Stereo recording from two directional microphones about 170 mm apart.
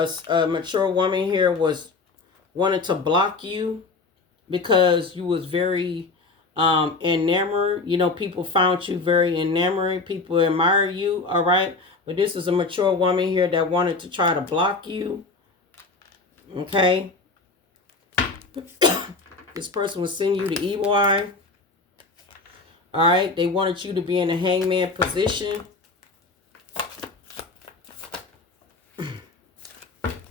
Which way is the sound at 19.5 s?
25° right (ahead or behind).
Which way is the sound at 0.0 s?
25° right (ahead or behind).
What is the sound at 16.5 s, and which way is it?
Speech, 30° right (ahead or behind).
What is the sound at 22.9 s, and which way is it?
Speech, 30° right (ahead or behind).